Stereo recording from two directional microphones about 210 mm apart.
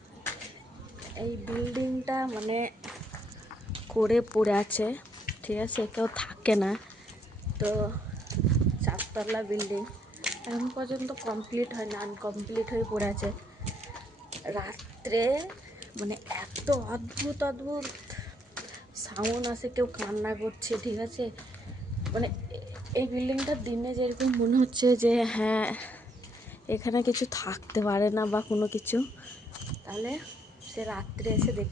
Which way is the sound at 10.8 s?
20° right (ahead or behind).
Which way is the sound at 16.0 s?
10° right (ahead or behind).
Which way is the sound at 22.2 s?
15° right (ahead or behind).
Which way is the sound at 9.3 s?
10° right (ahead or behind).